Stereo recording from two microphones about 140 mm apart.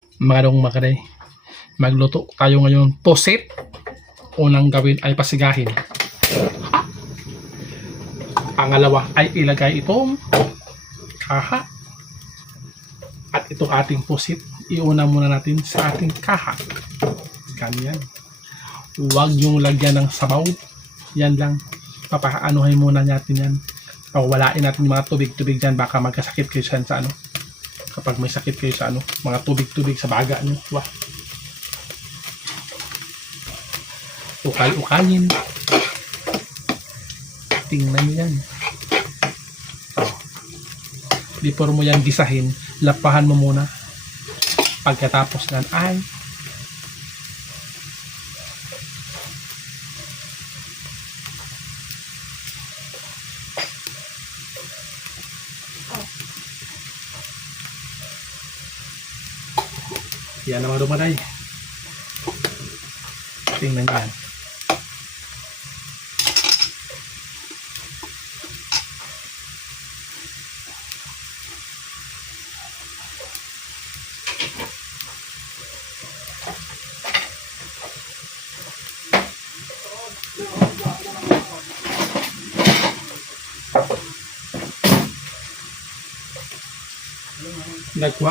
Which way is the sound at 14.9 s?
10° right (ahead or behind).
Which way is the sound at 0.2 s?
10° right (ahead or behind).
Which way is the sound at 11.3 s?
15° right (ahead or behind).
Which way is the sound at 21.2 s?
20° right (ahead or behind).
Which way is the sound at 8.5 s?
10° right (ahead or behind).